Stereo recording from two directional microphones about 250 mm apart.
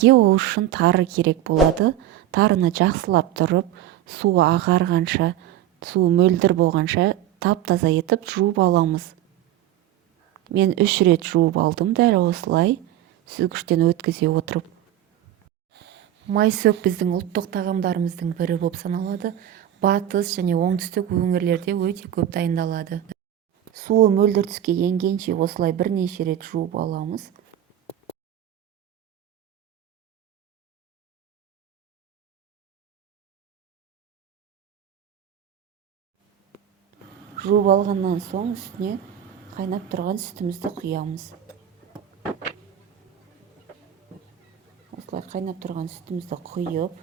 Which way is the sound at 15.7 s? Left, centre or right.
Right.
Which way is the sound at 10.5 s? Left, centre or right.
Right.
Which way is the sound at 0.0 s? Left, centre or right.
Right.